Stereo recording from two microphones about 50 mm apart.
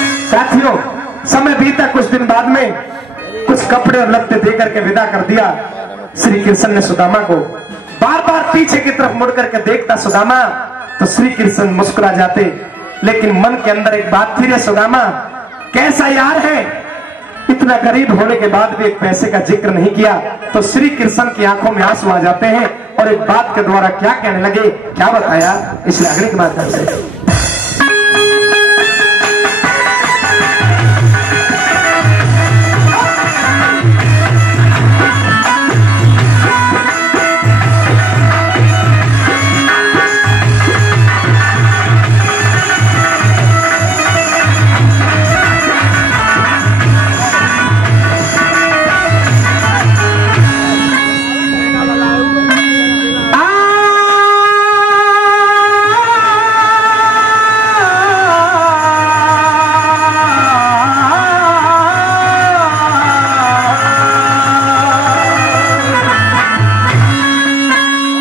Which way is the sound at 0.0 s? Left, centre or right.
Right.